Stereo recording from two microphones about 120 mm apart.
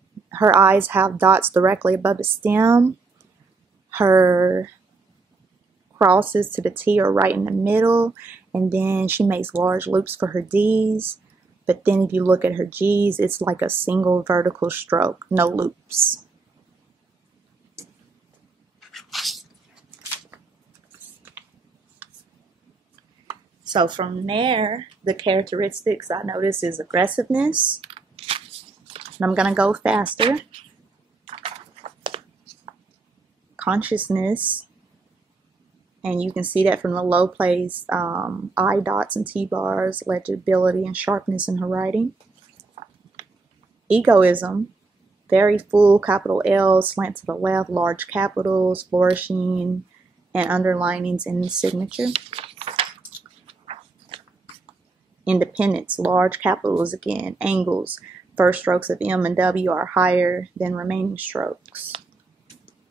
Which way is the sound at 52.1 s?
50° right (ahead or behind).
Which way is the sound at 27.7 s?
50° right (ahead or behind).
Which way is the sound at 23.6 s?
40° right (ahead or behind).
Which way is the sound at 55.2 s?
10° right (ahead or behind).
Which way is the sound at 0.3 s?
20° right (ahead or behind).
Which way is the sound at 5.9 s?
15° right (ahead or behind).